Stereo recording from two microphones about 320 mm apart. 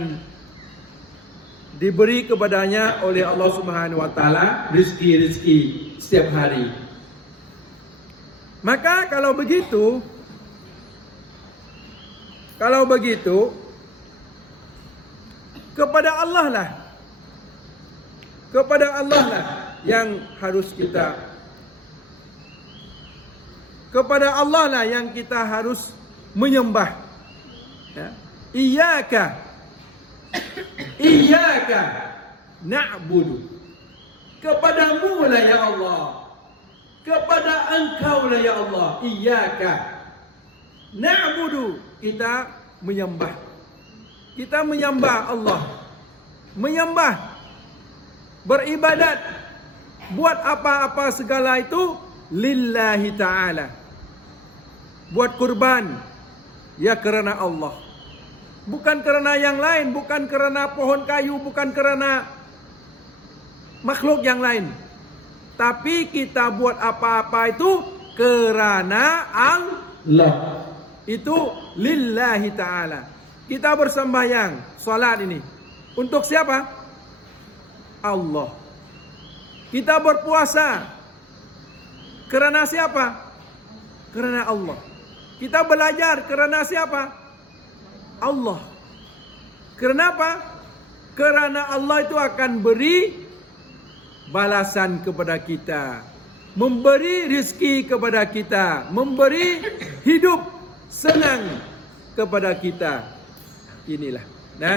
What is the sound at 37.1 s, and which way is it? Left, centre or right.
A man's voice, left.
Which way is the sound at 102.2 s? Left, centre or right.
Centre.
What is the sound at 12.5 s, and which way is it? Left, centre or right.
A man's voice, centre.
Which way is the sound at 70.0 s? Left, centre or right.
Left.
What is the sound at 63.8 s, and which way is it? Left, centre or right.
A man's voice, centre.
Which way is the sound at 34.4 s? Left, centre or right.
Centre.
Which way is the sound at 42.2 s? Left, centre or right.
Centre.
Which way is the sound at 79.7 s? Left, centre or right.
Centre.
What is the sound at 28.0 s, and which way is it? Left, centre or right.
A man's voice, centre.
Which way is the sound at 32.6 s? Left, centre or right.
Centre.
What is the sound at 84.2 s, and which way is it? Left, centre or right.
A man's voice, centre.